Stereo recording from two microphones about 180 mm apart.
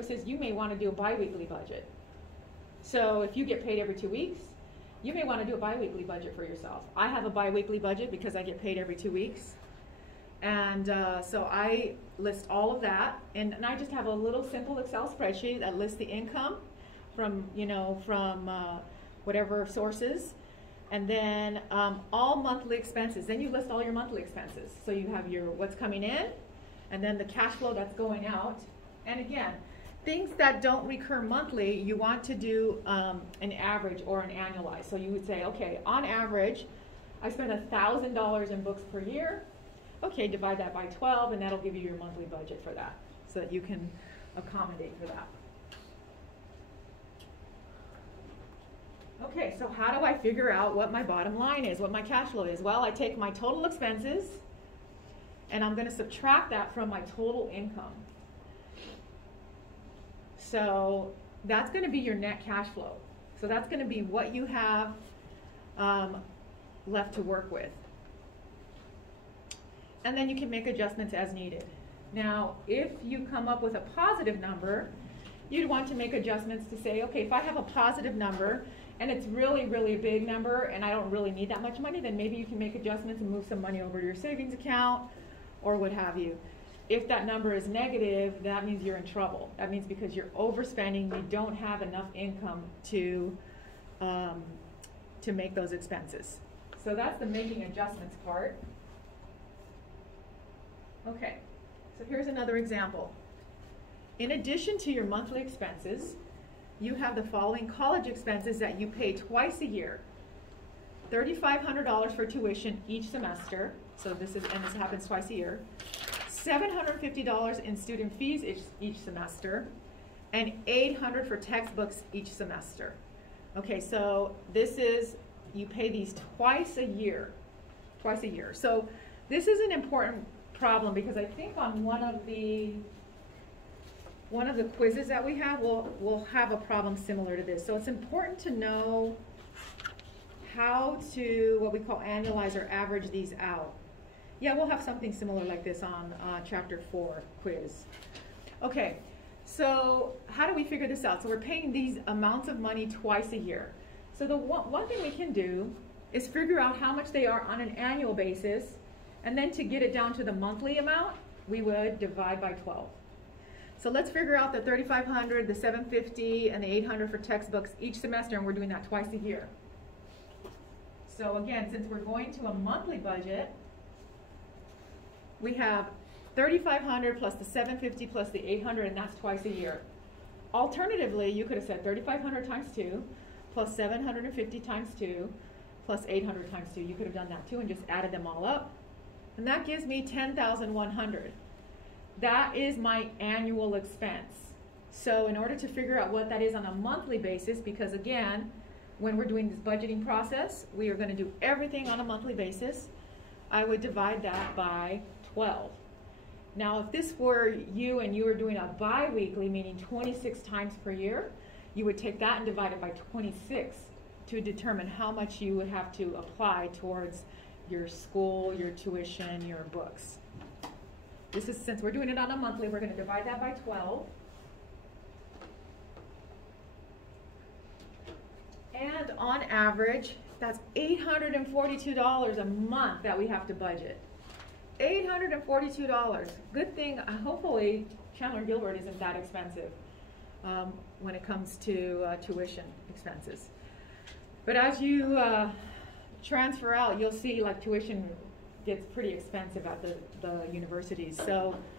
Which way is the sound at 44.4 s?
65° left (ahead or behind).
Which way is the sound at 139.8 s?
35° left (ahead or behind).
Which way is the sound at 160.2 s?
60° left (ahead or behind).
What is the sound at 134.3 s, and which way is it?
A woman's voice, 65° left (ahead or behind).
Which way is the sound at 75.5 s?
45° left (ahead or behind).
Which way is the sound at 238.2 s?
40° left (ahead or behind).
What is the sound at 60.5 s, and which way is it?
Speech, 40° left (ahead or behind).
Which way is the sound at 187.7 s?
45° left (ahead or behind).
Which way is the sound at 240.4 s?
55° left (ahead or behind).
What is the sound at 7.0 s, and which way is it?
A woman's voice, 35° left (ahead or behind).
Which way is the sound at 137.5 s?
50° left (ahead or behind).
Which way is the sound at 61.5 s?
55° left (ahead or behind).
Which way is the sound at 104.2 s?
45° left (ahead or behind).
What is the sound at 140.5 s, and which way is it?
A woman's voice, 45° left (ahead or behind).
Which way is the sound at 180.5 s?
40° left (ahead or behind).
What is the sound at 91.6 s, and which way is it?
A woman's voice, 40° left (ahead or behind).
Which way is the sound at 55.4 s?
45° left (ahead or behind).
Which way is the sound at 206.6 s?
40° left (ahead or behind).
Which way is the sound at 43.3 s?
45° left (ahead or behind).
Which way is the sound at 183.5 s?
45° left (ahead or behind).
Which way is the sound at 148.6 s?
45° left (ahead or behind).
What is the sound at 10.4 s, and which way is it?
A woman's voice, 55° left (ahead or behind).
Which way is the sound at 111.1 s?
50° left (ahead or behind).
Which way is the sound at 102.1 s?
75° left (ahead or behind).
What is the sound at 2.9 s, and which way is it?
A woman's voice, 35° left (ahead or behind).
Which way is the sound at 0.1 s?
35° left (ahead or behind).